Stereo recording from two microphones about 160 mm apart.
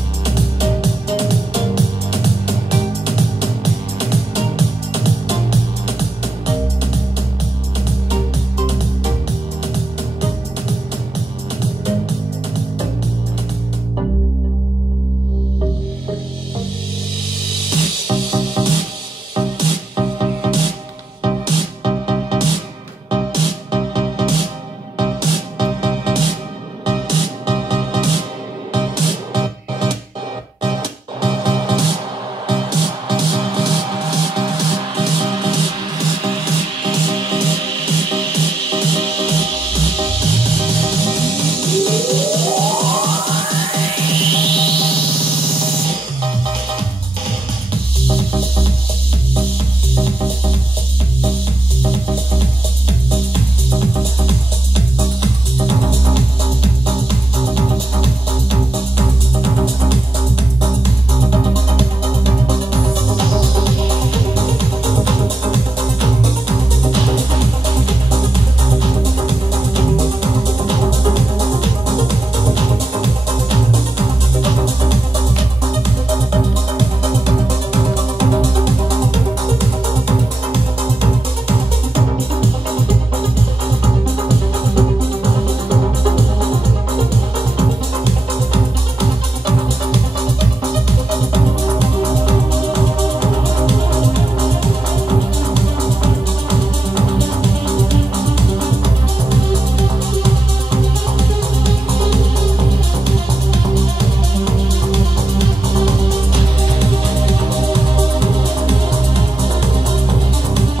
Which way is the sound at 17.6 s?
30° right (ahead or behind).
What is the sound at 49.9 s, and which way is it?
Music, 35° right (ahead or behind).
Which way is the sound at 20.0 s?
30° right (ahead or behind).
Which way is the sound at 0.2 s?
35° right (ahead or behind).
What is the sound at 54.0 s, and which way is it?
Music, 35° right (ahead or behind).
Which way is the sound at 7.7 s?
35° right (ahead or behind).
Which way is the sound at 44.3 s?
30° right (ahead or behind).